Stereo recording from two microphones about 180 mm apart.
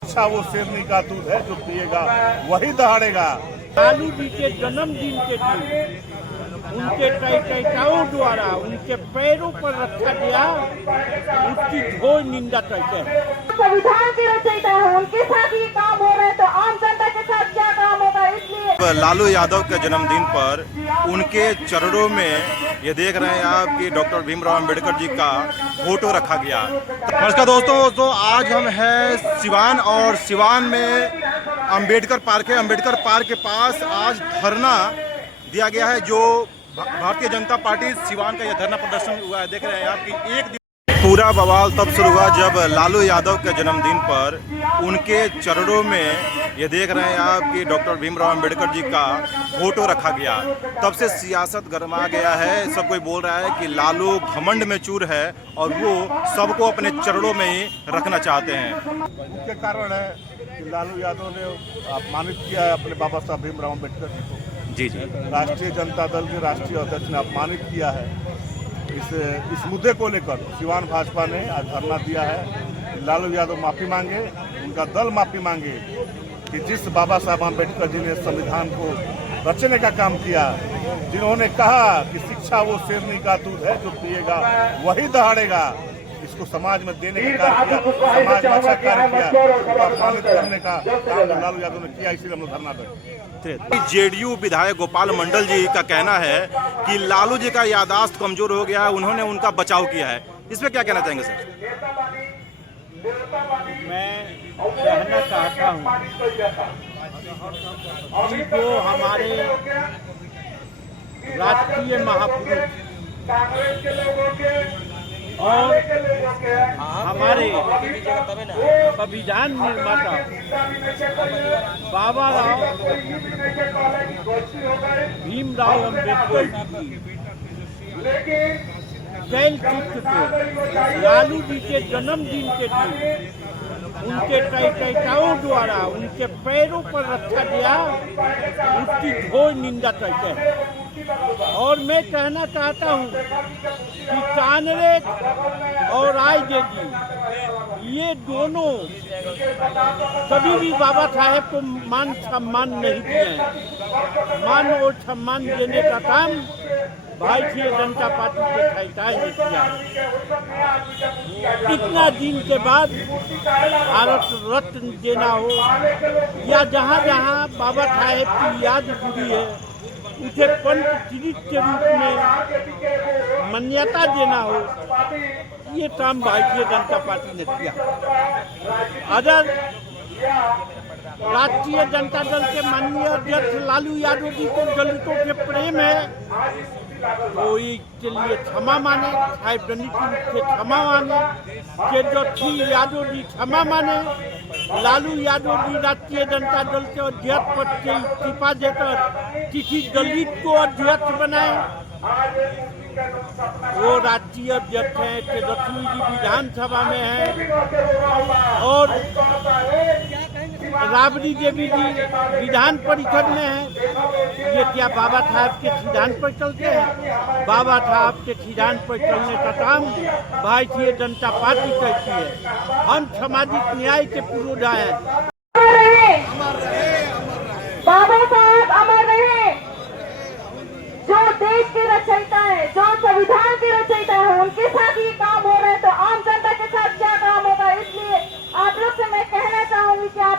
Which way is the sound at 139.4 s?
30° right (ahead or behind).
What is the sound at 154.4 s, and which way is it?
A man's voice, 30° right (ahead or behind).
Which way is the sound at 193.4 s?
30° right (ahead or behind).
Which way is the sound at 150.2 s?
35° right (ahead or behind).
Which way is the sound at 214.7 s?
25° right (ahead or behind).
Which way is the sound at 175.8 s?
30° right (ahead or behind).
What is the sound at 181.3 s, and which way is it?
A man's voice, 35° right (ahead or behind).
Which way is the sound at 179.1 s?
35° right (ahead or behind).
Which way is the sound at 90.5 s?
30° right (ahead or behind).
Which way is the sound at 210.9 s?
30° right (ahead or behind).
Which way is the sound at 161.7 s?
30° right (ahead or behind).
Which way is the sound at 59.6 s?
20° right (ahead or behind).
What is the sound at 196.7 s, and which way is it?
A man's voice, 30° right (ahead or behind).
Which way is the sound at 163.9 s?
30° right (ahead or behind).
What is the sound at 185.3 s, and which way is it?
A man's voice, 25° right (ahead or behind).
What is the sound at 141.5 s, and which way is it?
A man's voice, 35° right (ahead or behind).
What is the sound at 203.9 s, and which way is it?
Speech, 30° right (ahead or behind).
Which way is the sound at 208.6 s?
30° right (ahead or behind).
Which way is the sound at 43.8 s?
5° right (ahead or behind).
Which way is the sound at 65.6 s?
25° right (ahead or behind).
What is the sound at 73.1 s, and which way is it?
Speech, 25° right (ahead or behind).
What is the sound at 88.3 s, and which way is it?
A man's voice, 30° right (ahead or behind).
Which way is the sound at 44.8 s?
Centre (ahead or behind).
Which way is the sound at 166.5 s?
30° right (ahead or behind).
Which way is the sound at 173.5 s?
35° right (ahead or behind).